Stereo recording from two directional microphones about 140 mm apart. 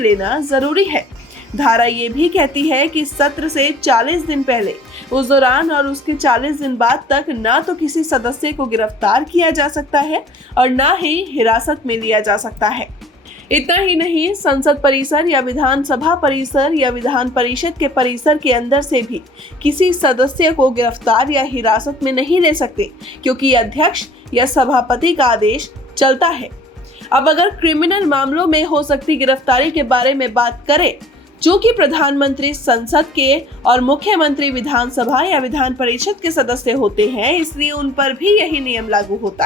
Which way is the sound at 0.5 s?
45° right (ahead or behind).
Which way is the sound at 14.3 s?
35° right (ahead or behind).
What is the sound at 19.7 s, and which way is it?
A woman's voice, 40° right (ahead or behind).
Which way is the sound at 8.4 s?
40° right (ahead or behind).